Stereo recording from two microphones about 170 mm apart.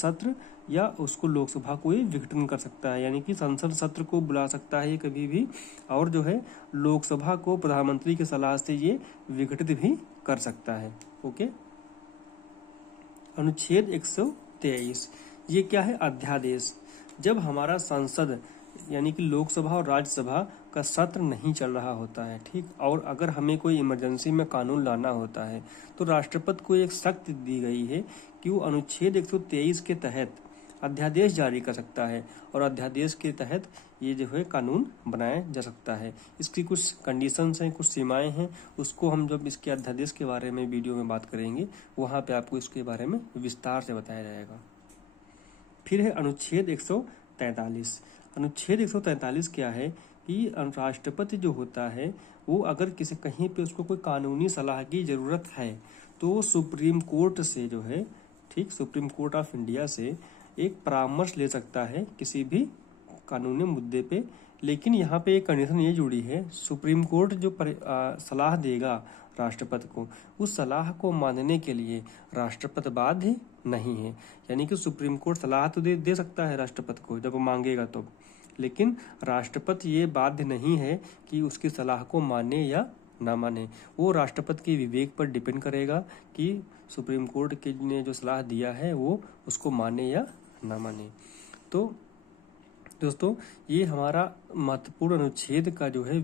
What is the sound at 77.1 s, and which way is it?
Speech, 55° left (ahead or behind).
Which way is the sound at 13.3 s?
50° left (ahead or behind).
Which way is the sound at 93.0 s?
60° left (ahead or behind).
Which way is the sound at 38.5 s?
50° left (ahead or behind).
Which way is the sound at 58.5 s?
45° left (ahead or behind).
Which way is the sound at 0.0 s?
45° left (ahead or behind).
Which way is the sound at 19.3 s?
50° left (ahead or behind).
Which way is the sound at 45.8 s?
50° left (ahead or behind).